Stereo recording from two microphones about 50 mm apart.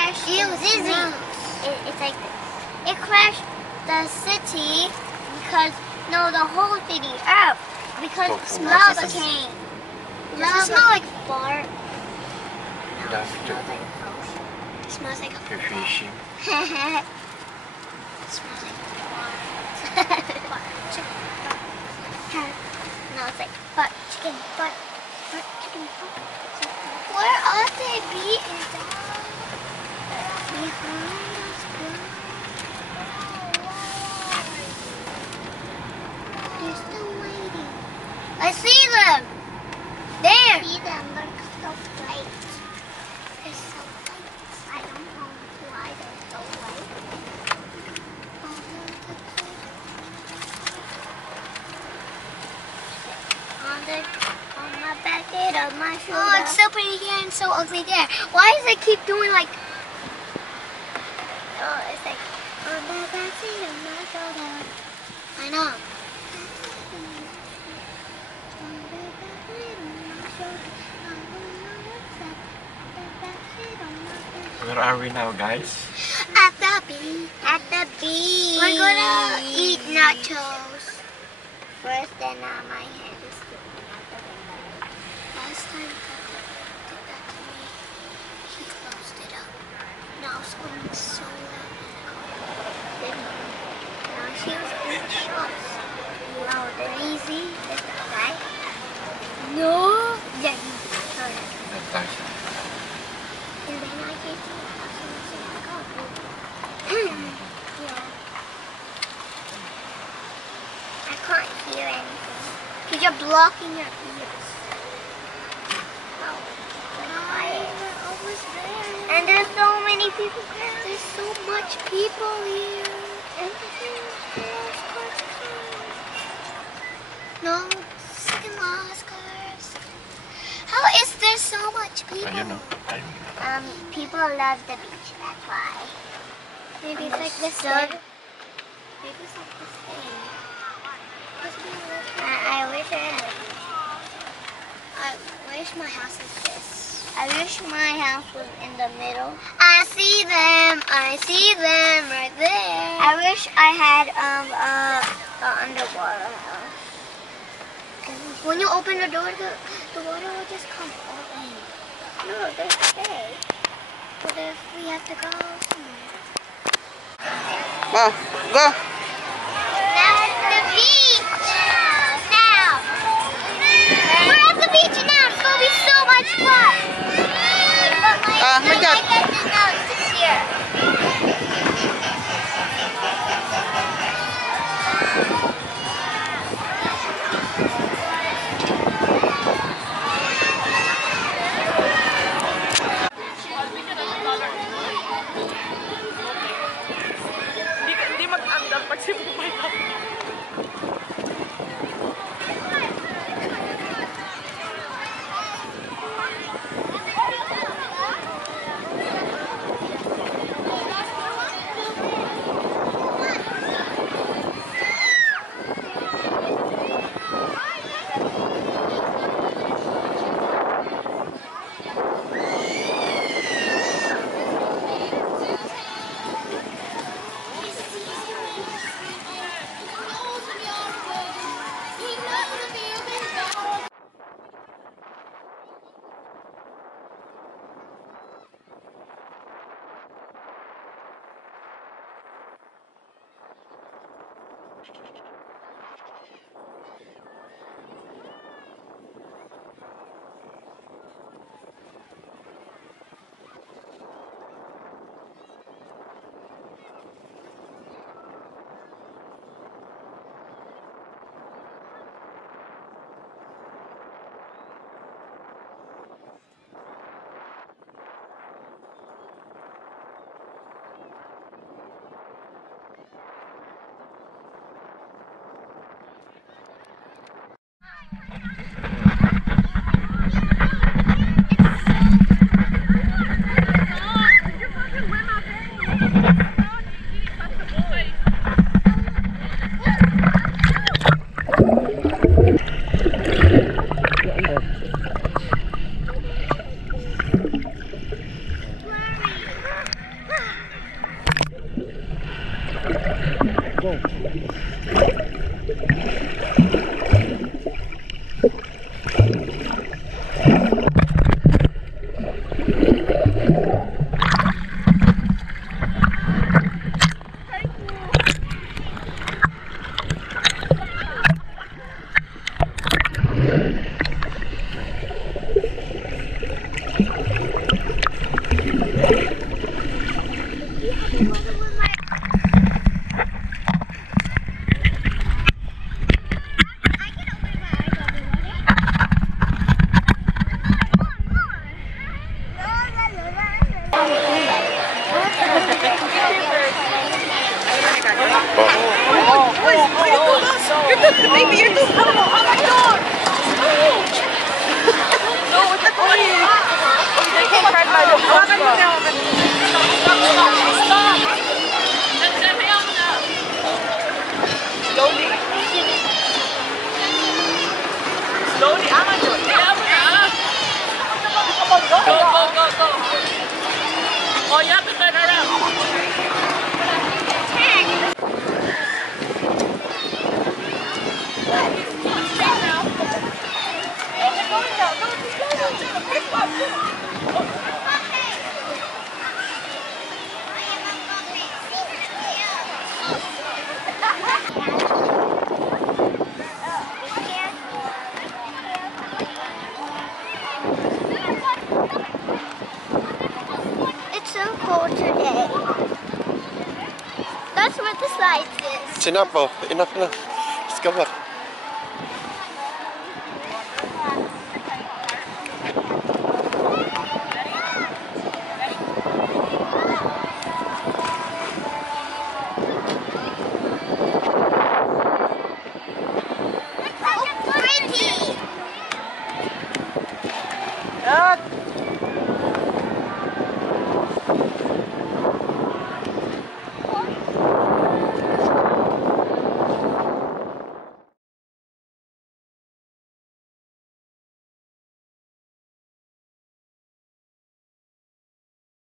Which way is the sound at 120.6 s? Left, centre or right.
Centre.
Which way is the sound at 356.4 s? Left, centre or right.
Centre.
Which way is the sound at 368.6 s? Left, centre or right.
Centre.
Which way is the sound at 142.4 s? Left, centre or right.
Right.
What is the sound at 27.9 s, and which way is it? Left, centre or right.
A child's voice, centre.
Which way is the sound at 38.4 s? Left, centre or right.
Centre.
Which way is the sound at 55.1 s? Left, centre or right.
Centre.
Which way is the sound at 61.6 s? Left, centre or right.
Right.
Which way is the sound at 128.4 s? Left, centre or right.
Centre.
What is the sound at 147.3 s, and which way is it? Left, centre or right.
A child's voice, centre.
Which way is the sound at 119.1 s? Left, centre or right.
Right.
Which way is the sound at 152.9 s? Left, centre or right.
Centre.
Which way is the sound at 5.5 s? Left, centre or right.
Centre.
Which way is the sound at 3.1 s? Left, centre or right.
Centre.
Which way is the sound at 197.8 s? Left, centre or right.
Left.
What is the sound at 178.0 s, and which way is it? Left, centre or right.
Run, centre.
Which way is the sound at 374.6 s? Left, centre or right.
Right.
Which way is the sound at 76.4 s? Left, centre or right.
Centre.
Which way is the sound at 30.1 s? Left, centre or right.
Right.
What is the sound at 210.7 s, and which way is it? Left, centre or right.
Chatter, right.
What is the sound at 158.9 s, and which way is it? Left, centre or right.
Speech, centre.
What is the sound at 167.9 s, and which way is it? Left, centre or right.
Speech, centre.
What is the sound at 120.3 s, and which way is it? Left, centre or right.
Speech, centre.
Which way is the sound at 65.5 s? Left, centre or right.
Centre.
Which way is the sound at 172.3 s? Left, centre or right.
Centre.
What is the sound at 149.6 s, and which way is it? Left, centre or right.
Child singing, centre.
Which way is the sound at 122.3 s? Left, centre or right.
Right.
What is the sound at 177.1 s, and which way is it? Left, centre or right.
Run, centre.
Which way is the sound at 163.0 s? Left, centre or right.
Right.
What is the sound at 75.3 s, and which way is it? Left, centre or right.
Speech, centre.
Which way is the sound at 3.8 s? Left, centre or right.
Centre.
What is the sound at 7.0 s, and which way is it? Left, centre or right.
Speech, centre.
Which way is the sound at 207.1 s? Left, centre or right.
Right.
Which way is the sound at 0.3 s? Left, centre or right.
Centre.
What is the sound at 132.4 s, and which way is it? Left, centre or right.
Speech, centre.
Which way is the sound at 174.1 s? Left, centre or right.
Centre.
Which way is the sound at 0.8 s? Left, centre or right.
Centre.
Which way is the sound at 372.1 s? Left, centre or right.
Right.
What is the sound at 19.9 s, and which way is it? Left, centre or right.
Speech, centre.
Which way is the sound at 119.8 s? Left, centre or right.
Right.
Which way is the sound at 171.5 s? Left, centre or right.
Centre.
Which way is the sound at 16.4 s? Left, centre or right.
Centre.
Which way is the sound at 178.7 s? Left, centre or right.
Centre.